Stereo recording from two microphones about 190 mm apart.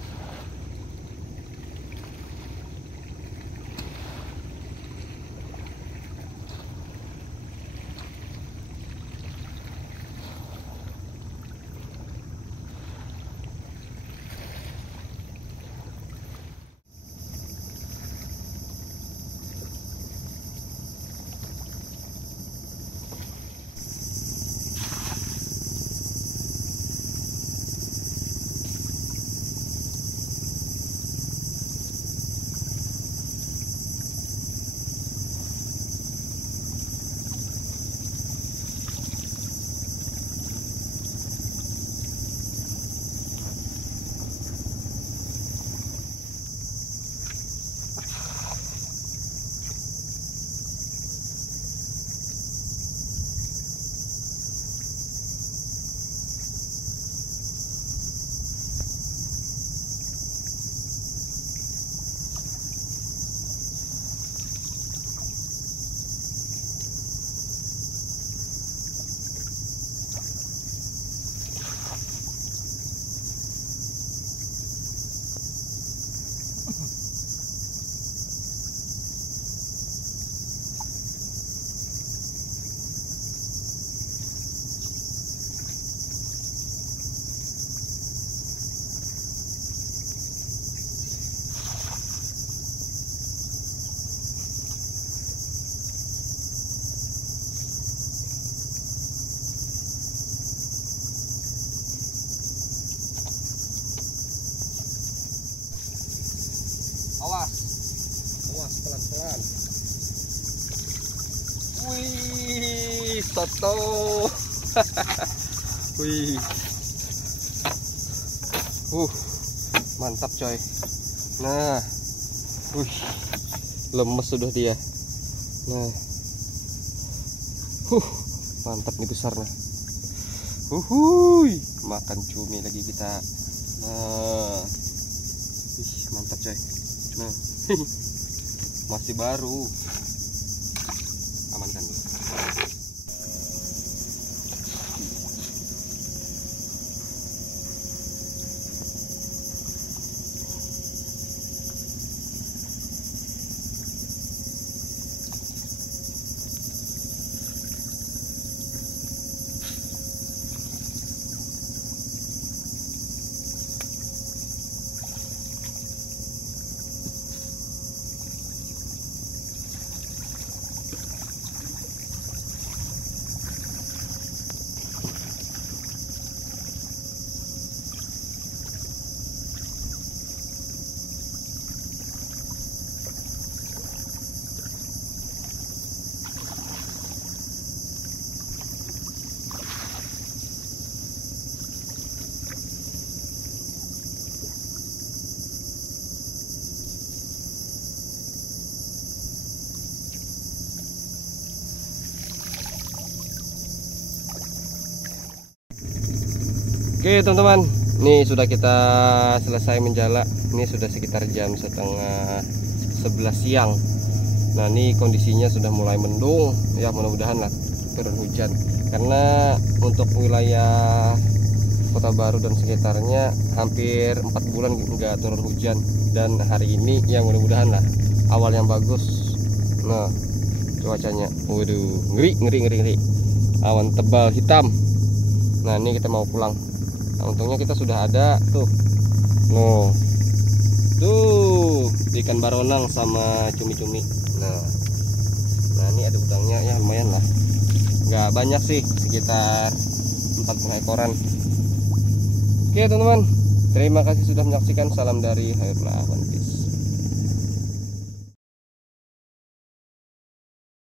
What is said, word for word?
Pelan-pelan. Wih, soto. Wih. Uh, mantap coy. Nah. Wih. Lemes sudah dia. Nah. Huh, mantap nih besarnya. Uhuy, makan cumi lagi kita. Nah. Wih, mantap coy. Nah. Masih baru. Amankan dulu. Oke teman-teman, ini sudah kita selesai menjala. Ini sudah sekitar jam setengah sebelas siang. Nah ini kondisinya sudah mulai mendung. Ya mudah-mudahan lah turun hujan. Karena untuk wilayah Kota Baru dan sekitarnya hampir empat bulan nggak turun hujan. Dan hari ini yang mudah-mudahan lah awal yang bagus. Nah cuacanya, waduh, ngeri ngeri ngeri ngeri. Awan tebal hitam. Nah ini kita mau pulang. Nah, untungnya kita sudah ada tuh, no, tuh ikan baronang sama cumi-cumi. Nah, nah ini ada udangnya ya lumayan lah, nggak banyak sih, sekitar empat puluh ekoran. Oke teman-teman, terima kasih sudah menyaksikan. Salam dari Hairullah One Piece.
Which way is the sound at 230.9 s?
25° right (ahead or behind).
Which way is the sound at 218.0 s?
45° right (ahead or behind).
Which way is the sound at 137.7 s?
Centre (ahead or behind).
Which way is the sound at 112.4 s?
Centre (ahead or behind).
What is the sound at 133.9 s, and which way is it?
Speech, centre (ahead or behind).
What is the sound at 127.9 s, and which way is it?
Speech, 25° right (ahead or behind).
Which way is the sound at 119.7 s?
5° right (ahead or behind).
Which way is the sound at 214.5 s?
35° right (ahead or behind).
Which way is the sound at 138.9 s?
5° left (ahead or behind).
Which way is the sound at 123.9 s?
25° right (ahead or behind).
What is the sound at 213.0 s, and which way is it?
Speech, 35° right (ahead or behind).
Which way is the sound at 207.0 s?
35° right (ahead or behind).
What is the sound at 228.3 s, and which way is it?
Speech, 30° right (ahead or behind).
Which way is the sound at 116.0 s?
Centre (ahead or behind).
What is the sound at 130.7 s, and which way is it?
Speech, 5° right (ahead or behind).